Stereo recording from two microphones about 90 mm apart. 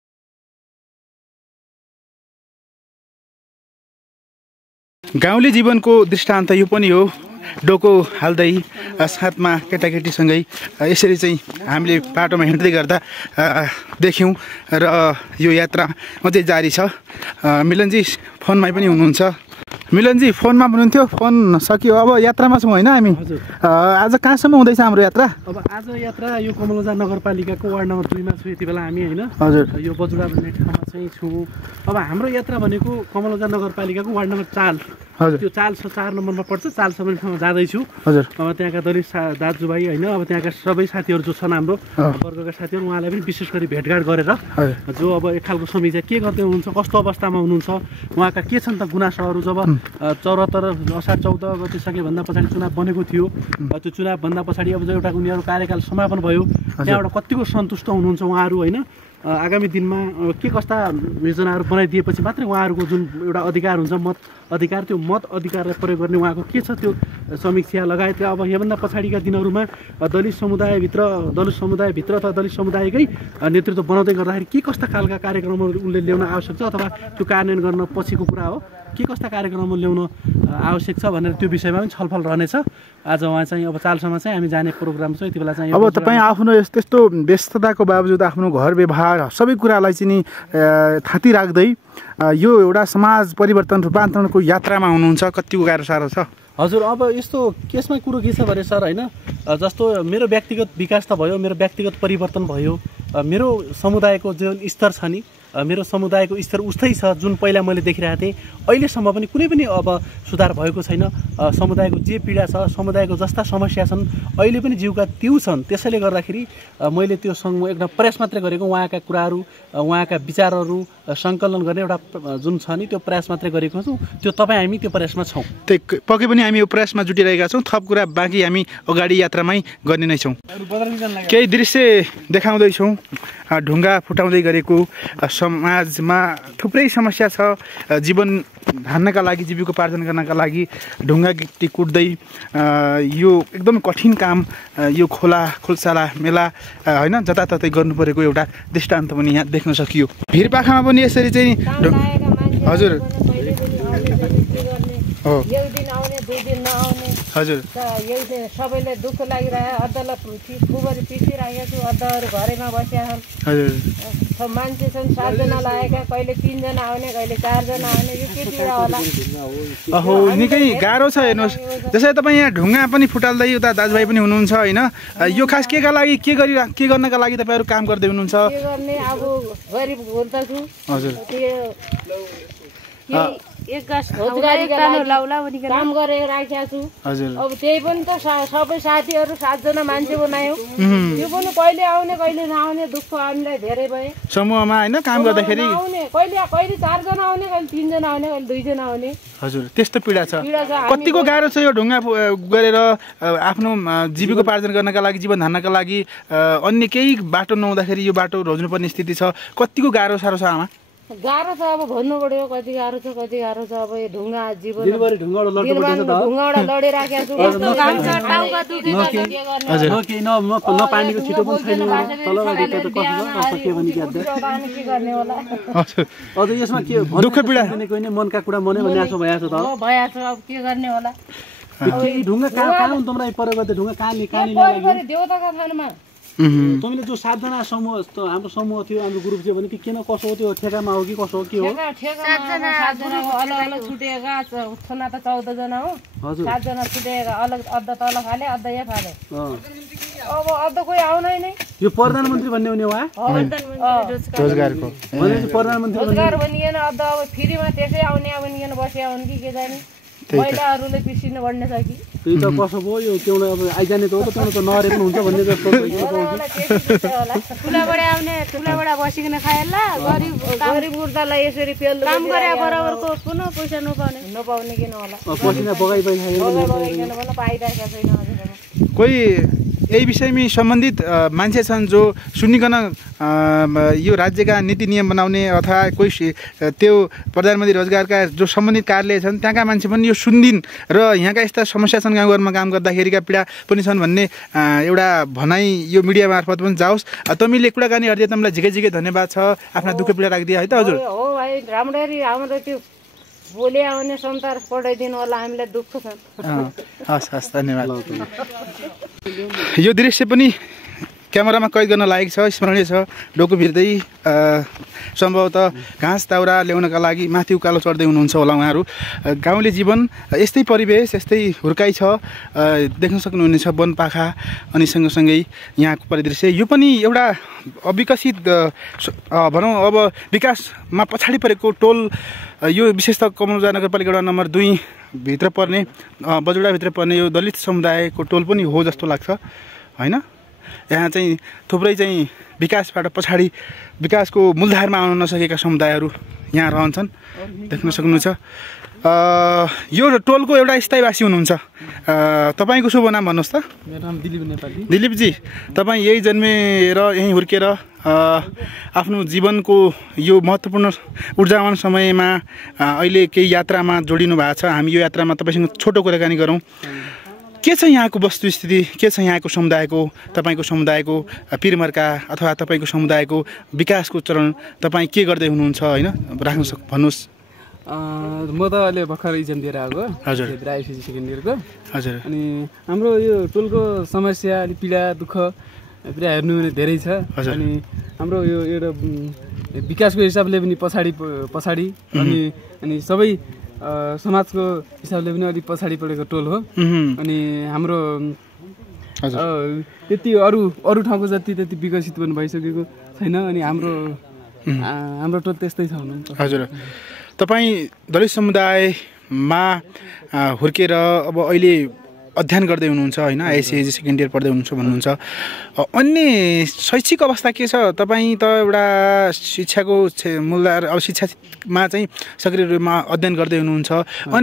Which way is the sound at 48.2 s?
65° right (ahead or behind).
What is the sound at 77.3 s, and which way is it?
Speech, 90° right.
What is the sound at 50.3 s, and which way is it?
Speech, 80° right.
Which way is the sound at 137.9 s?
Centre (ahead or behind).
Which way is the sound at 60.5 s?
75° right (ahead or behind).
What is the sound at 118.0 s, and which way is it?
Speech, 65° right (ahead or behind).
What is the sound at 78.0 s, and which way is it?
Speech, 70° right (ahead or behind).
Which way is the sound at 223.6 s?
25° left (ahead or behind).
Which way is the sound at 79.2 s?
90° right.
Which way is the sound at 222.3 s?
Centre (ahead or behind).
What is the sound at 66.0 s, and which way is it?
Speech, 60° right (ahead or behind).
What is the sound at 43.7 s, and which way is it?
Speech, 85° right.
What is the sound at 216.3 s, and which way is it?
Speech, 30° right (ahead or behind).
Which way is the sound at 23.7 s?
50° right (ahead or behind).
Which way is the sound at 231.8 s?
30° left (ahead or behind).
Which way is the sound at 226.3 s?
20° left (ahead or behind).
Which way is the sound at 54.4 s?
90° right.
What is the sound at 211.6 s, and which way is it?
Speech, 45° right (ahead or behind).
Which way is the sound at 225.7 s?
Centre (ahead or behind).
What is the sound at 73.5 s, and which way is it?
Speech, 65° right (ahead or behind).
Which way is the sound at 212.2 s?
45° right (ahead or behind).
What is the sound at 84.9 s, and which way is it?
Speech, 65° right (ahead or behind).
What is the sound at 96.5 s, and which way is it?
Speech, 55° right (ahead or behind).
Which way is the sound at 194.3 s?
20° left (ahead or behind).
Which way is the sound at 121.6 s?
30° right (ahead or behind).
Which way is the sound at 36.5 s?
90° right.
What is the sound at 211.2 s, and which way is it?
Speech, 60° right (ahead or behind).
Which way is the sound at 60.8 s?
60° right (ahead or behind).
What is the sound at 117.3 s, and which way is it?
Speech, 50° right (ahead or behind).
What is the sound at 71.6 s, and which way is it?
Speech, 90° right.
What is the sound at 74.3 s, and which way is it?
Speech, 90° right.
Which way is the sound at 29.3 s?
50° right (ahead or behind).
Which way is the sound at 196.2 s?
75° right (ahead or behind).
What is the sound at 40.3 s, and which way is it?
Speech, 90° right.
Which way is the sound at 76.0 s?
80° right.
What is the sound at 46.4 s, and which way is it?
Speech, 25° right (ahead or behind).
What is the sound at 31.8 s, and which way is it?
Speech, 60° right (ahead or behind).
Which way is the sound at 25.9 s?
90° right.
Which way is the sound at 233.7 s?
55° left (ahead or behind).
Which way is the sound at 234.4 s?
85° left.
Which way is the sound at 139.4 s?
20° left (ahead or behind).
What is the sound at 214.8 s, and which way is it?
A man's voice, 90° left.